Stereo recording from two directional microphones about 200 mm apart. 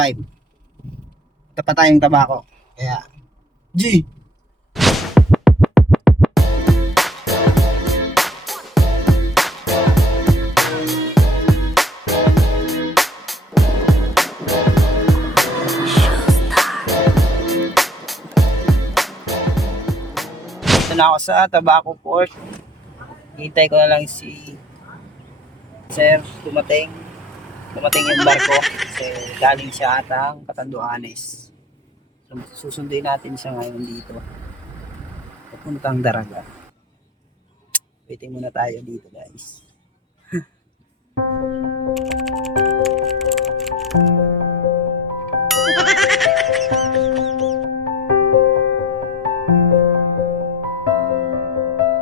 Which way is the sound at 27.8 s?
Centre (ahead or behind).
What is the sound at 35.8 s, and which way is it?
Speech, 10° left (ahead or behind).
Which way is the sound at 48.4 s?
75° left (ahead or behind).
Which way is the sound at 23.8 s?
5° left (ahead or behind).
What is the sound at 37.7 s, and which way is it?
Speech, 5° left (ahead or behind).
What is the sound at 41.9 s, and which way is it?
Music, centre (ahead or behind).